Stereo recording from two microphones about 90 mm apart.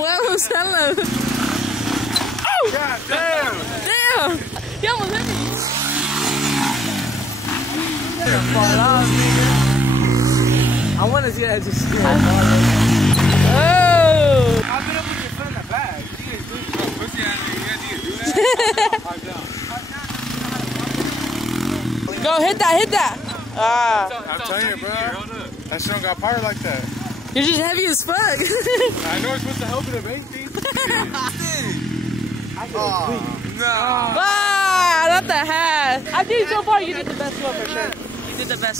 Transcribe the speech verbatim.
Wow, sneller. Oh! God damn! Damn! You almost hit me. Fall out, nigga. I want to see that just scared. Oh! I've been able to get in the bag. You guys do it. Oh, pussy out of here. You guys need to do that? Pipe down. Go, hit that, hit that. Ah. I'm telling you, bro. That shit don't got power like that. You're just heavy as fuck. I know it's supposed to help it if anything. Oh, no. Ah, not the hat. I think so far you did the best one for sure. You did the best one.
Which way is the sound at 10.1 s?
40° right (ahead or behind).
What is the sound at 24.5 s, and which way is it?
Speech, 35° left (ahead or behind).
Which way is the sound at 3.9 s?
25° left (ahead or behind).